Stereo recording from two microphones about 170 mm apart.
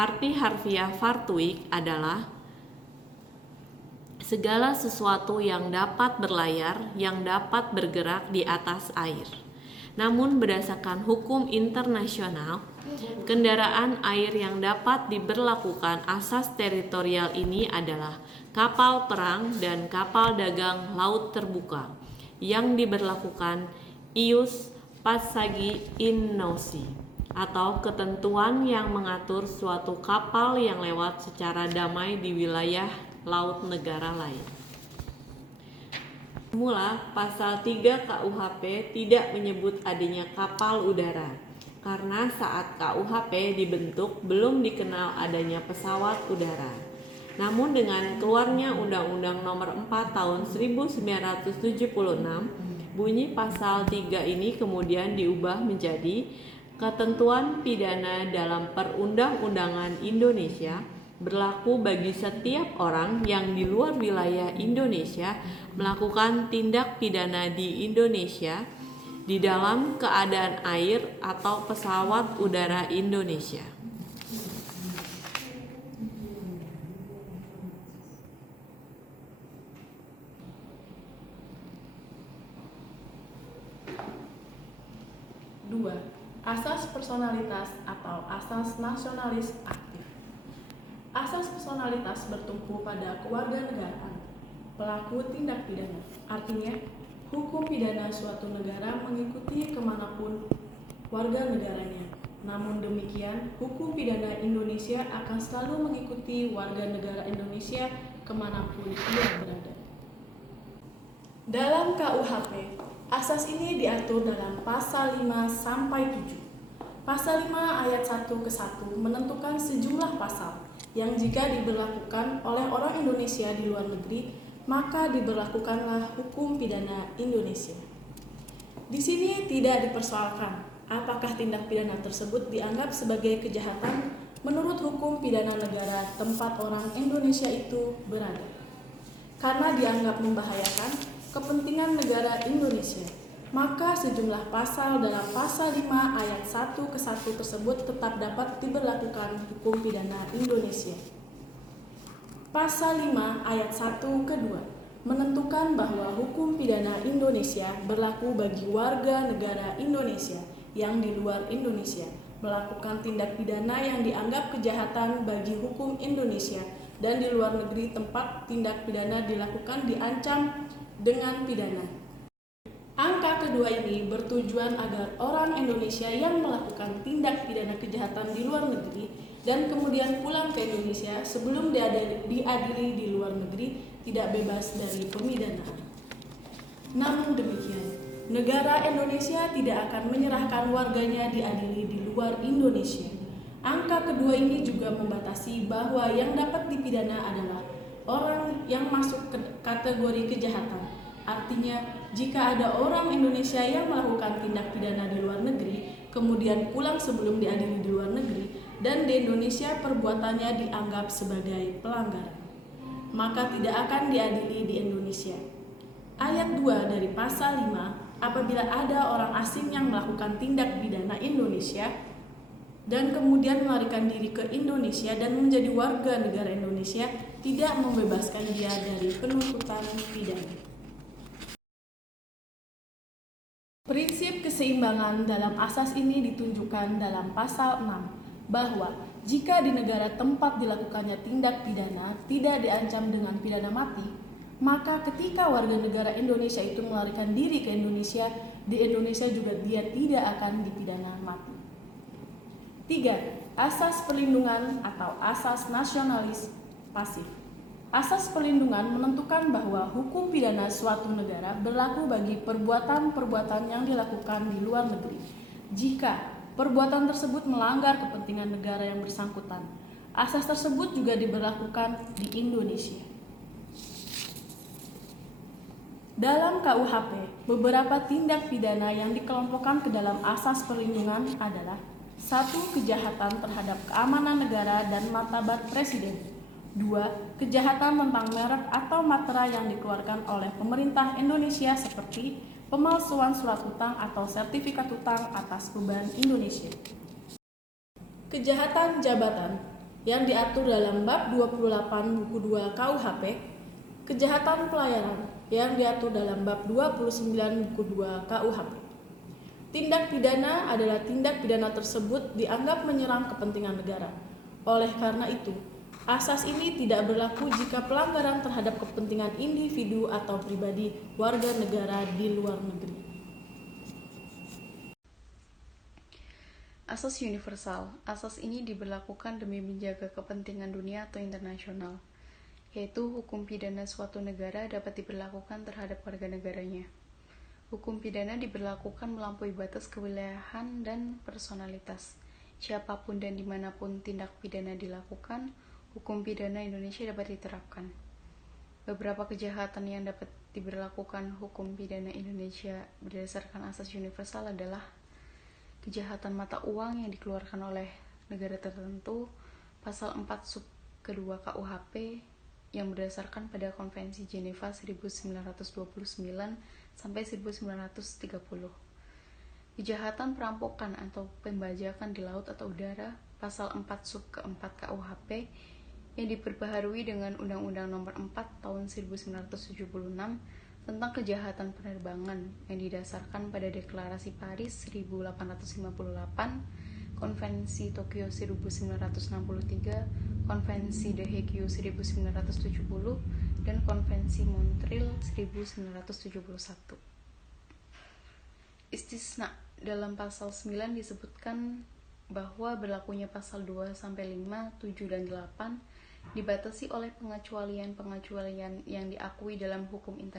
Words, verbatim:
Arti harfiah fartuik adalah segala sesuatu yang dapat berlayar, yang dapat bergerak di atas air. Namun berdasarkan hukum internasional, kendaraan air yang dapat diberlakukan asas teritorial ini adalah kapal perang dan kapal dagang laut terbuka yang diberlakukan ius passagi in nosi, atau ketentuan yang mengatur suatu kapal yang lewat secara damai di wilayah laut negara lain. Mula, pasal tiga K U H P tidak menyebut adanya kapal udara, karena saat K U H P dibentuk belum dikenal adanya pesawat udara. Namun dengan keluarnya Undang-Undang Nomor empat Tahun seribu sembilan ratus tujuh puluh enam, bunyi pasal tiga ini kemudian diubah menjadi ketentuan pidana dalam perundang-undangan Indonesia berlaku bagi setiap orang yang di luar wilayah Indonesia melakukan tindak pidana di Indonesia di dalam keadaan air atau pesawat udara Indonesia. Dua. Asas personalitas atau asas nasionalis aktif. Asas personalitas bertumpu pada kewarganegaraan pelaku tindak pidana. Artinya, hukum pidana suatu negara mengikuti kemanapun warga negaranya. Namun demikian, hukum pidana Indonesia akan selalu mengikuti warga negara Indonesia kemanapun ia berada. Dalam K U H P, asas ini diatur dalam pasal lima sampai tujuh. Pasal lima ayat satu ke satu menentukan sejumlah pasal yang jika diberlakukan oleh orang Indonesia di luar negeri, maka diberlakukanlah hukum pidana Indonesia. Di sini tidak dipersoalkan apakah tindak pidana tersebut dianggap sebagai kejahatan menurut hukum pidana negara tempat orang Indonesia itu berada, karena dianggap membahayakan kepentingan negara Indonesia. Maka sejumlah pasal dalam pasal lima ayat satu ke satu tersebut tetap dapat diberlakukan hukum pidana Indonesia. Pasal lima ayat satu kedua menentukan bahwa hukum pidana Indonesia berlaku bagi warga negara Indonesia yang di luar Indonesia melakukan tindak pidana yang dianggap kejahatan bagi hukum Indonesia dan di luar negeri tempat tindak pidana dilakukan diancam dengan pidana. Angka kedua ini bertujuan agar orang Indonesia yang melakukan tindak pidana kejahatan di luar negeri dan kemudian pulang ke Indonesia sebelum diadili, diadili di luar negeri tidak bebas dari pemidanaan. Namun demikian, negara Indonesia tidak akan menyerahkan warganya diadili di luar Indonesia. Angka kedua ini juga membatasi bahwa yang dapat dipidana adalah orang yang masuk ke kategori kejahatan. Artinya, jika ada orang Indonesia yang melakukan tindak pidana di luar negeri, kemudian pulang sebelum diadili di luar negeri, dan di Indonesia perbuatannya dianggap sebagai pelanggaran, maka tidak akan diadili di Indonesia. Ayat dua dari pasal lima, apabila ada orang asing yang melakukan tindak pidana Indonesia, dan kemudian melarikan diri ke Indonesia dan menjadi warga negara Indonesia tidak membebaskan dia dari penuntutan pidana. Prinsip keseimbangan dalam asas ini ditunjukkan dalam pasal enam, bahwa jika di negara tempat dilakukannya tindak pidana tidak diancam dengan pidana mati, maka ketika warga negara Indonesia itu melarikan diri ke Indonesia, di Indonesia juga dia tidak akan dipidana mati. Tiga. Asas perlindungan atau asas nasionalis pasif. Asas perlindungan menentukan bahwa hukum pidana suatu negara berlaku bagi perbuatan-perbuatan yang dilakukan di luar negeri. Jika perbuatan tersebut melanggar kepentingan negara yang bersangkutan, asas tersebut juga diberlakukan di Indonesia. Dalam K U H P, beberapa tindak pidana yang dikelompokkan ke dalam asas perlindungan adalah satu. Kejahatan terhadap keamanan negara dan martabat presiden. Dua. Kejahatan tentang merek atau materai yang dikeluarkan oleh pemerintah Indonesia seperti pemalsuan surat hutang atau sertifikat hutang atas beban Indonesia. Kejahatan jabatan yang diatur dalam bab dua puluh delapan buku dua K U H P. Kejahatan pelayaran yang diatur dalam bab dua puluh sembilan buku dua K U H P. Tindak pidana adalah tindak pidana tersebut dianggap menyerang kepentingan negara. Oleh karena itu, asas ini tidak berlaku jika pelanggaran terhadap kepentingan individu atau pribadi warga negara di luar negeri. Asas universal. Asas ini diberlakukan demi menjaga kepentingan dunia atau internasional, yaitu hukum pidana suatu negara dapat diberlakukan terhadap warga negaranya. Hukum pidana diberlakukan melampaui batas kewilayahan dan personalitas. Siapapun dan dimanapun tindak pidana dilakukan, hukum pidana Indonesia dapat diterapkan. Beberapa kejahatan yang dapat diberlakukan hukum pidana Indonesia berdasarkan asas universal adalah kejahatan mata uang yang dikeluarkan oleh negara tertentu, pasal empat sub kedua K U H P, yang berdasarkan pada Konvensi Geneva seribu sembilan ratus dua puluh sembilan sampai seribu sembilan ratus tiga puluh. Kejahatan perampokan atau pembajakan di laut atau udara, pasal empat sub keempat K U H P, yang diperbaharui dengan Undang-Undang Nomor empat Tahun seribu sembilan ratus tujuh puluh enam tentang kejahatan penerbangan yang didasarkan pada Deklarasi Paris seribu delapan ratus lima puluh delapan, Konvensi Tokyo seribu sembilan ratus enam puluh tiga, Konvensi The Hague seribu sembilan ratus tujuh puluh, dan Konvensi Montreal seribu sembilan ratus tujuh puluh satu. Istisna dalam pasal sembilan disebutkan bahwa berlakunya pasal dua sampai lima, tujuh dan delapan dibatasi oleh pengecualian-pengecualian yang diakui dalam hukum internasional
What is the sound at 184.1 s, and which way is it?
A woman's voice, 30° left (ahead or behind).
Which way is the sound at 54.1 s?
5° left (ahead or behind).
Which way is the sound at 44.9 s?
30° left (ahead or behind).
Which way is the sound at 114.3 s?
20° left (ahead or behind).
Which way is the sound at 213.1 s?
30° left (ahead or behind).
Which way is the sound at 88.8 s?
20° left (ahead or behind).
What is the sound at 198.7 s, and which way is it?
A woman's voice, 35° left (ahead or behind).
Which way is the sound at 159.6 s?
35° left (ahead or behind).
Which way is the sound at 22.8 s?
Centre (ahead or behind).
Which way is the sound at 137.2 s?
25° left (ahead or behind).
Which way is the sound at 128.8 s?
30° left (ahead or behind).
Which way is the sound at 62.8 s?
5° left (ahead or behind).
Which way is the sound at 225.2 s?
30° left (ahead or behind).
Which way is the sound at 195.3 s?
35° left (ahead or behind).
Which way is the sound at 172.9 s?
35° left (ahead or behind).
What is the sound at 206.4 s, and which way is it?
A woman's voice, 30° left (ahead or behind).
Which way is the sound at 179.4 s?
30° left (ahead or behind).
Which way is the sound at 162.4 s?
30° left (ahead or behind).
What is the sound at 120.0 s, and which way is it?
A woman's voice, 30° left (ahead or behind).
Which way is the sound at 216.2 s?
30° left (ahead or behind).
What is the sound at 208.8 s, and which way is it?
A woman's voice, 30° left (ahead or behind).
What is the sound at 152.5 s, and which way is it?
A woman's voice, 25° left (ahead or behind).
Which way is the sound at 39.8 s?
30° left (ahead or behind).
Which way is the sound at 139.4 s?
20° left (ahead or behind).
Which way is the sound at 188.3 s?
40° left (ahead or behind).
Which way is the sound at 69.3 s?
Centre (ahead or behind).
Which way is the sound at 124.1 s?
25° left (ahead or behind).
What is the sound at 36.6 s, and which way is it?
A woman's voice, 30° left (ahead or behind).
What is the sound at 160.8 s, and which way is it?
A woman's voice, 35° left (ahead or behind).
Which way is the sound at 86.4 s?
25° left (ahead or behind).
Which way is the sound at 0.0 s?
Centre (ahead or behind).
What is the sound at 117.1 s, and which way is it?
A woman's voice, 25° left (ahead or behind).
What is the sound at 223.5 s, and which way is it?
A woman's voice, 25° left (ahead or behind).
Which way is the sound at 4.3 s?
Centre (ahead or behind).